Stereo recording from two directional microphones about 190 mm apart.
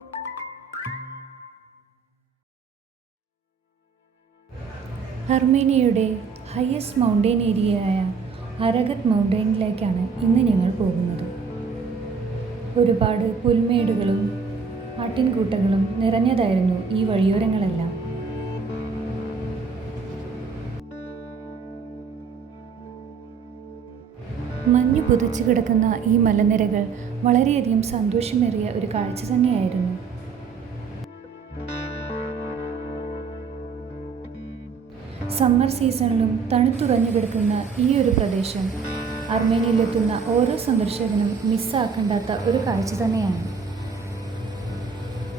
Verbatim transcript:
അർമേനിയയുടെ highest mountain ഏരിയയായ അരഗത്ത് മൗണ്ടെയിനിലേക്കാണ് ഇന്ന് ഞങ്ങൾ പോകുന്നത്. ഒരുപാട് പുൽമേടുകളും ആട്ടിൻകൂട്ടങ്ങളും നിറഞ്ഞതായിരുന്നു ഈ വഴിയോരങ്ങളെല്ലാം. മഞ്ഞു പുതച്ചു കിടക്കുന്ന ഈ മലനിരകൾ വളരെയധികം സന്തോഷമേറിയ ഒരു കാഴ്ച തന്നെയായിരുന്നു. സമ്മർ സീസണിലും തണുത്തുറഞ്ഞു കിടക്കുന്ന ഈ ഒരു പ്രദേശം അർമേനിയയിലെത്തുന്ന ഓരോ സന്ദർശകനും മിസ്സാക്കേണ്ടാത്ത ഒരു കാഴ്ച തന്നെയാണ്.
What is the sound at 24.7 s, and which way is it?
A woman's voice, 40° right (ahead or behind).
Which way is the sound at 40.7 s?
30° right (ahead or behind).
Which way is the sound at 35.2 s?
30° right (ahead or behind).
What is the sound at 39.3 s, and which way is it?
A woman's voice, 25° right (ahead or behind).